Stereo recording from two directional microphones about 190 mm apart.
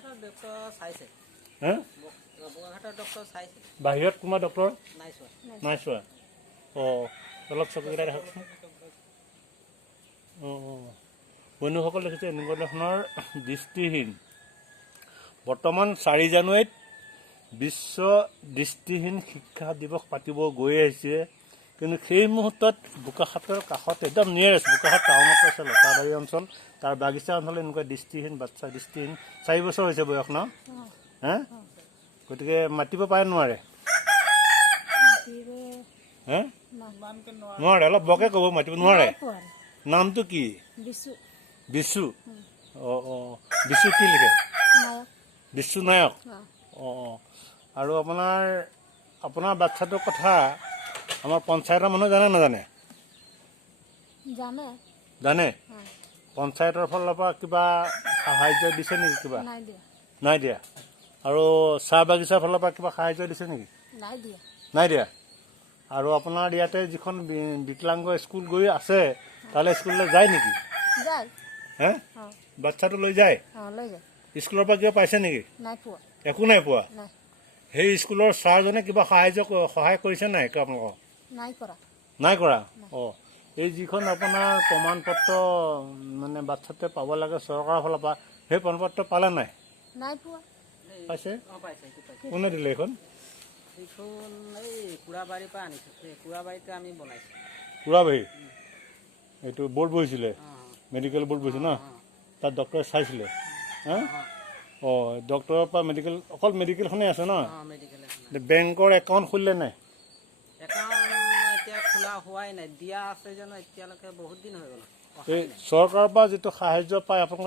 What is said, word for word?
বাহিৰত কোনোবা ডক্টৰ নাই চোৱা অঁ অলপ চকুকেইটা দেখাওকচোন অঁ অঁ বন্ধুসকল দেখিছে এনেকুৱা ধৰণৰ দৃষ্টিহীন বৰ্তমান চাৰি জানুৱাৰীত বিশ্ব দৃষ্টিহীন শিক্ষা দিৱস পাতিব গৈ আহিছে কিন্তু সেই মুহূৰ্তত বোকাখাতৰ কাষত একদম নিয়েৰেষ্ট বোকাখাত টাউনতে আছে লতাবাৰী অঞ্চল তাৰ বাগিচা অঞ্চলত এনেকুৱা দৃষ্টিহীন বাচ্চা দৃষ্টিহীন চাৰি বছৰ হৈছে বয়স ন হে গতিকে মাতিব পাৰে নোৱাৰে হে নোৱাৰে অলপ বকে ক'ব মাতিব নোৱাৰে নামটো কি বিশু অঁ অঁ বিশু কি লিখে বিশু নায়ক অঁ অঁ আৰু আপোনাৰ আপোনাৰ বাচ্চাটোৰ কথা আমাৰ পঞ্চায়তৰ মানুহ জানে নাজানে জানে জানে পঞ্চায়তৰ ফালৰ পৰা কিবা সাহায্য দিছে নেকি কিবা নাই দিয়া আৰু চাহ বাগিচাৰ ফালৰ পৰা কিবা সাহায্য দিছে নেকি নাই দিয়া আৰু আপোনাৰ ইয়াতে যিখন বিকলাংগ স্কুল গৈ আছে তালৈ স্কুললৈ যায় নেকি হে বাচ্চাটো লৈ যায় স্কুলৰ পৰা কিবা পাইছে নেকি একো নাই পোৱা সেই স্কুলৰ ছাৰজনে কিবা সাহায্য সহায় কৰিছে নাই আপোনালোকক নাই কৰা অঁ এই যিখন আপোনাৰ প্ৰমাণ পত্ৰ মানে বাচ্চাতে পাব লাগে চৰকাৰৰ ফালৰ পৰা সেই প্ৰমাণ পত্ৰ পালে নাই পাইছে কোনে দিলে এইখন কুৰাবাৰী এইটো বৰ্ড বহিছিলে মেডিকেল বৰ্ড বহিছে ন তাত ডক্টৰে চাইছিলে হা অঁ ডক্টৰৰ পৰা মেডিকেল অকল মেডিকেলখনেই আছে ন বেংকৰ একাউণ্ট খুলিলে নাই চৰকাৰৰ পৰা যিটো সাহায্য পায় আপোনালোকৰ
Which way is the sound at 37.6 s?
40° right (ahead or behind).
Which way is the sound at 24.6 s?
Centre (ahead or behind).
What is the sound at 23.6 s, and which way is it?
Speech, 10° right (ahead or behind).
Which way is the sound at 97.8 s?
30° right (ahead or behind).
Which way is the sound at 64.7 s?
20° right (ahead or behind).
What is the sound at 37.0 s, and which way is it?
Speech, 20° right (ahead or behind).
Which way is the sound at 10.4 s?
45° right (ahead or behind).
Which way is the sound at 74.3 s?
45° right (ahead or behind).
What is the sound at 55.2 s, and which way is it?
Speech, 30° right (ahead or behind).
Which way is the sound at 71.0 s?
20° left (ahead or behind).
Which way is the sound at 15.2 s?
30° right (ahead or behind).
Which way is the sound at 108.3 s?
55° right (ahead or behind).